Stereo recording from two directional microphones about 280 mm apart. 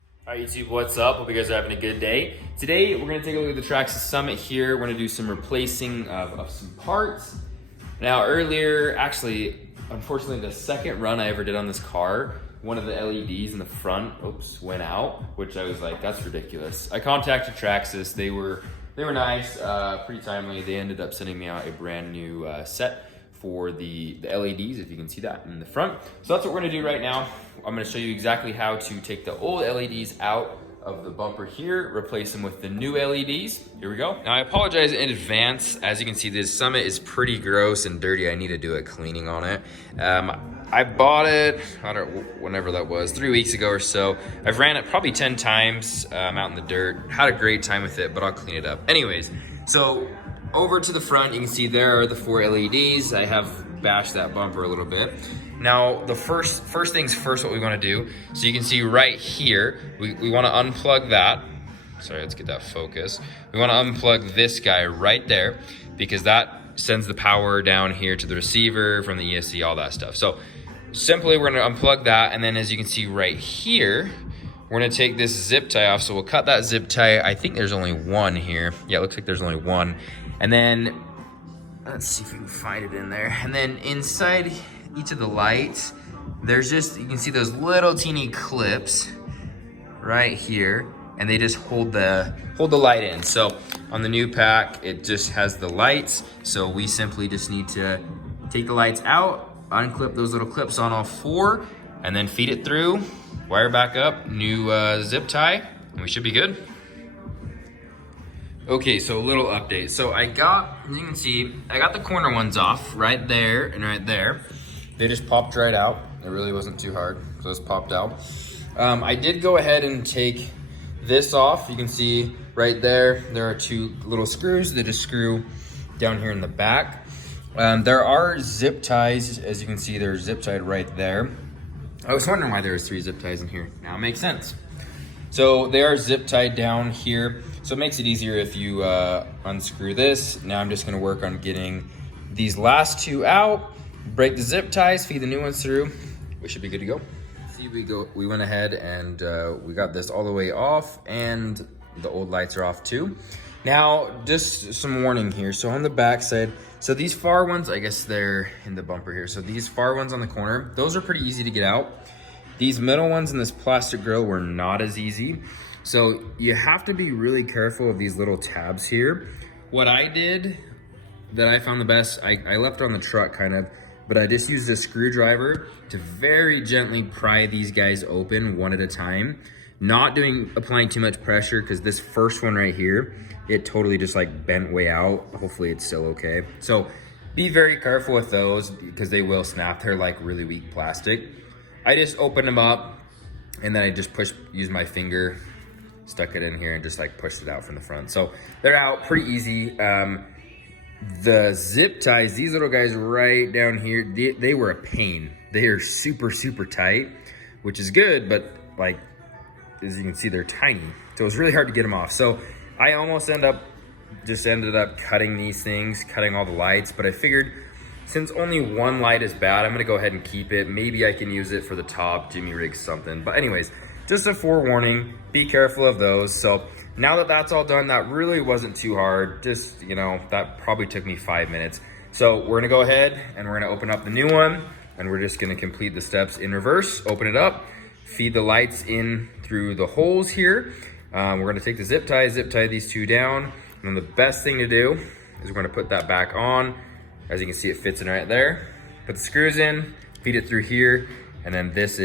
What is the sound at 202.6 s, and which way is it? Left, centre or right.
Speech, centre.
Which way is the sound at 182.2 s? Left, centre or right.
Left.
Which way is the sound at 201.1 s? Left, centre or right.
Centre.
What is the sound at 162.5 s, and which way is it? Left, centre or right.
Speech, centre.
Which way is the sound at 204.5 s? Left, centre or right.
Centre.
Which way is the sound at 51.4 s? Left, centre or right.
Right.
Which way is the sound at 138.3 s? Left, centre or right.
Centre.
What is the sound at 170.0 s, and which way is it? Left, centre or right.
Speech, centre.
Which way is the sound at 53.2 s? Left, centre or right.
Right.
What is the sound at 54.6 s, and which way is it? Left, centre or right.
A man's voice, centre.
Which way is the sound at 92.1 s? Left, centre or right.
Centre.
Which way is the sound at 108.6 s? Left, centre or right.
Centre.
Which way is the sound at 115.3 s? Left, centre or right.
Centre.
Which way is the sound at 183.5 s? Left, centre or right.
Centre.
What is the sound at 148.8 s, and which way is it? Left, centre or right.
Speech, centre.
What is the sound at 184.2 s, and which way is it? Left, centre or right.
Speech, left.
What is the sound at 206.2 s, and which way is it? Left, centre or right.
Speech, centre.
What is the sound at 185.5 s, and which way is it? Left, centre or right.
Speech, centre.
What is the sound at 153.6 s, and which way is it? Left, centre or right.
Speech, centre.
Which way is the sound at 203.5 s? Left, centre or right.
Left.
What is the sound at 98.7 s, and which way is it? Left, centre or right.
Speech, centre.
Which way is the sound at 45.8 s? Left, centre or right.
Centre.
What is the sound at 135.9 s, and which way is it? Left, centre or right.
Speech, centre.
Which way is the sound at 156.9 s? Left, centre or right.
Centre.